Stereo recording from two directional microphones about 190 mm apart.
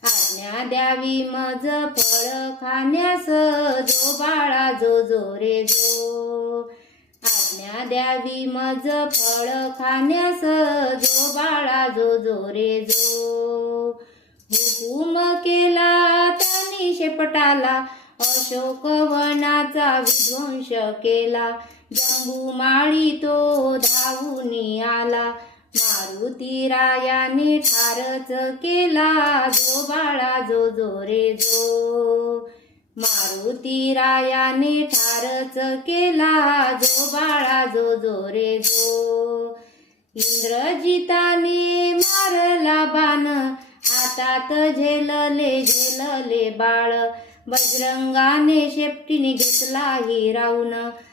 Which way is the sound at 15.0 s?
30° left (ahead or behind).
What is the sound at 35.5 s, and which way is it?
Music, 30° left (ahead or behind).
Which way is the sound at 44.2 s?
30° left (ahead or behind).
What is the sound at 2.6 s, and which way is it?
Child singing, 30° left (ahead or behind).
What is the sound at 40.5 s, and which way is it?
Music, 35° left (ahead or behind).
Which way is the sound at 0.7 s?
30° left (ahead or behind).